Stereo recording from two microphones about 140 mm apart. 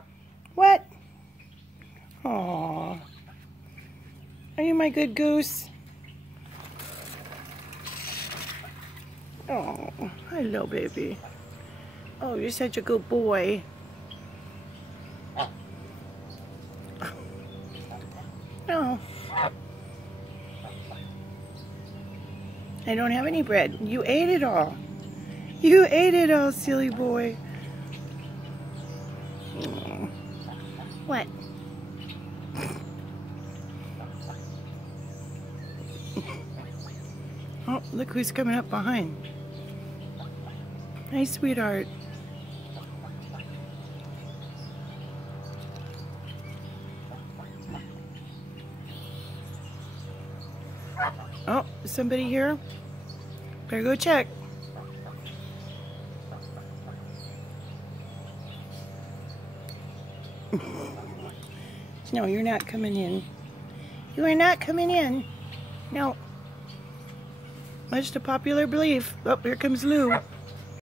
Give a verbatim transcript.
What? Aww. Are you my good goose? Oh, hello, baby. Oh, you're such a good boy. Oh. I don't have any bread. You ate it all. You ate it all, silly boy. Oh. What? Oh, look who's coming up behind. Hi, sweetheart. Oh, somebody here? Better go check. No, you're not coming in. You are not coming in. No. Much to popular belief. Oh, here comes Lou.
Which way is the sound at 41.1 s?
Centre (ahead or behind).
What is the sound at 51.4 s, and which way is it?
Speech, centre (ahead or behind).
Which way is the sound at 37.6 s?
Centre (ahead or behind).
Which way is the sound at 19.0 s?
40° left (ahead or behind).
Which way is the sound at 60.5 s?
5° left (ahead or behind).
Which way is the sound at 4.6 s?
5° left (ahead or behind).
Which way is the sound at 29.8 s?
10° left (ahead or behind).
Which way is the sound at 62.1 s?
Centre (ahead or behind).